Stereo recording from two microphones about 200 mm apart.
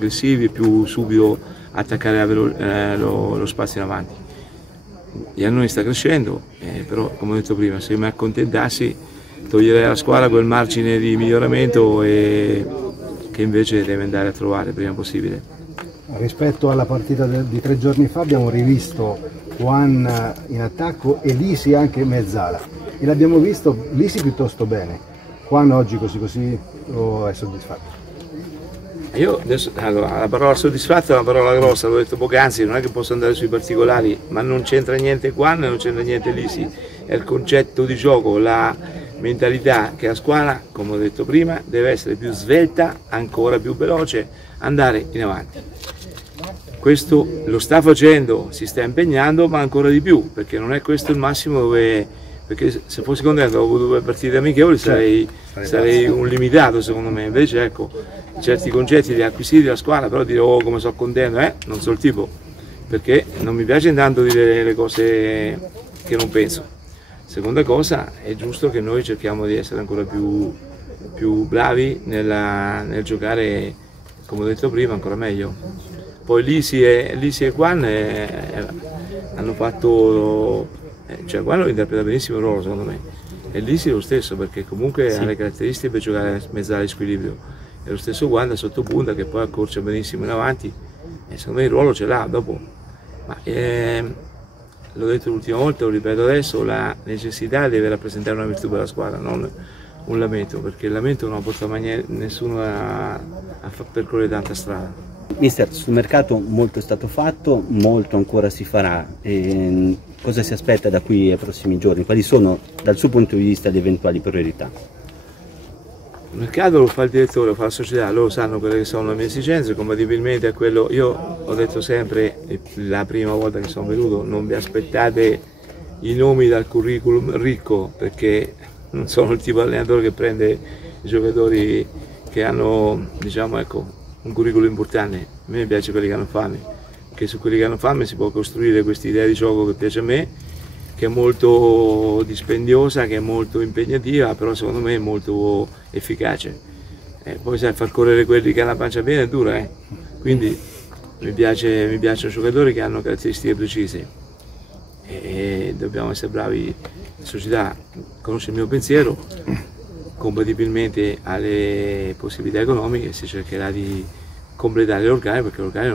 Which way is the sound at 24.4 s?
15° left (ahead or behind).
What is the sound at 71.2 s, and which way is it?
Speech, centre (ahead or behind).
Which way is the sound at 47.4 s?
Centre (ahead or behind).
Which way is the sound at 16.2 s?
30° left (ahead or behind).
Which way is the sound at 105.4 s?
50° left (ahead or behind).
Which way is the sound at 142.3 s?
Centre (ahead or behind).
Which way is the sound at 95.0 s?
Centre (ahead or behind).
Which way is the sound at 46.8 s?
Centre (ahead or behind).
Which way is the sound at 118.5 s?
Centre (ahead or behind).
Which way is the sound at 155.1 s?
Centre (ahead or behind).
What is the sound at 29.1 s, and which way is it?
Speech, centre (ahead or behind).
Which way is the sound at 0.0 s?
5° left (ahead or behind).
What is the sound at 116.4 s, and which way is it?
Speech, centre (ahead or behind).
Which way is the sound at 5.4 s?
Centre (ahead or behind).